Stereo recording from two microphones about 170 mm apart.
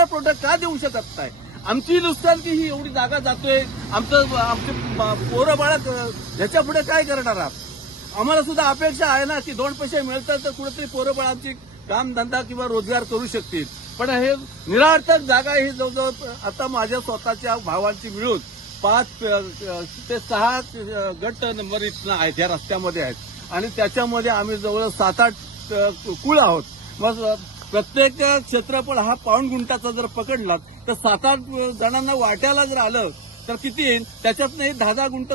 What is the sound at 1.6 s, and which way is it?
Speech, 5° right (ahead or behind).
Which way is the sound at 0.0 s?
20° right (ahead or behind).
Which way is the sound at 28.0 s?
60° right (ahead or behind).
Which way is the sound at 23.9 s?
20° right (ahead or behind).